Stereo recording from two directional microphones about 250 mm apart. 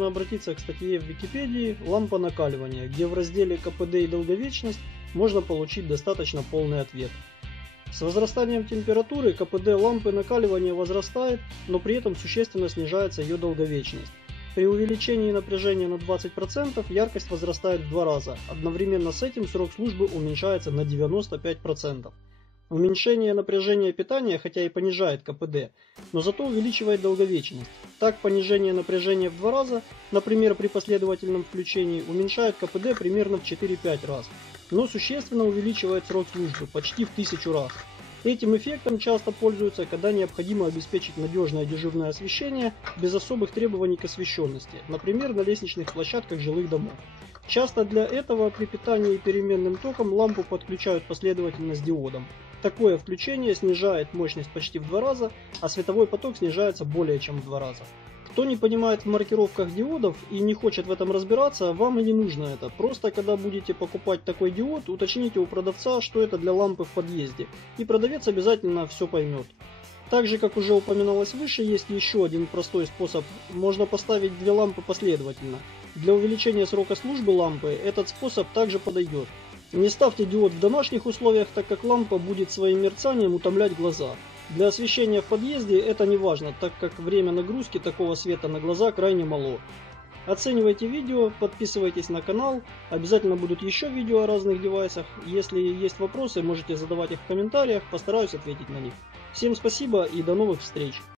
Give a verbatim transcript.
Обратиться к статье в Википедии «Лампа накаливания», где в разделе ка пэ дэ и долговечность можно получить достаточно полный ответ. С возрастанием температуры ка пэ дэ лампы накаливания возрастает, но при этом существенно снижается ее долговечность. При увеличении напряжения на двадцать процентов яркость возрастает в два раза, одновременно с этим срок службы уменьшается на девяносто пять процентов. Уменьшение напряжения питания хотя и понижает ка пэ дэ, но зато увеличивает долговечность. Так, понижение напряжения в два раза, например, при последовательном включении, уменьшает ка пэ дэ примерно в четыре-пять раз, но существенно увеличивает срок службы почти в тысячу раз. Этим эффектом часто пользуются, когда необходимо обеспечить надежное дежурное освещение без особых требований к освещенности, например, на лестничных площадках жилых домов. Часто для этого при питании переменным током лампу подключают последовательно с диодом. Такое включение снижает мощность почти в два раза, а световой поток снижается более чем в два раза. Кто не понимает в маркировках диодов и не хочет в этом разбираться, вам и не нужно это. Просто когда будете покупать такой диод, уточните у продавца, что это для лампы в подъезде, и продавец обязательно все поймет. Так же, как уже упоминалось выше, есть еще один простой способ. Можно поставить две лампы последовательно. Для увеличения срока службы лампы этот способ также подойдет. Не ставьте диод в домашних условиях, так как лампа будет своим мерцанием утомлять глаза. Для освещения в подъезде это не важно, так как время нагрузки такого света на глаза крайне мало. Оценивайте видео, подписывайтесь на канал, обязательно будут еще видео о разных девайсах. Если есть вопросы, можете задавать их в комментариях, постараюсь ответить на них. Всем спасибо и до новых встреч!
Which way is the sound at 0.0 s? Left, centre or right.
Centre.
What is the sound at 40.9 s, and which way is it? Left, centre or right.
Speech, centre.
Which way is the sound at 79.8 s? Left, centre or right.
Right.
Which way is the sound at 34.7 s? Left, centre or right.
Centre.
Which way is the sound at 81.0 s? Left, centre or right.
Right.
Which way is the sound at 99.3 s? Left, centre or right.
Right.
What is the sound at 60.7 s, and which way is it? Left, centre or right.
Speech, centre.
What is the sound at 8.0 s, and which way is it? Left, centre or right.
Speech, centre.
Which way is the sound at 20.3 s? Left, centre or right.
Centre.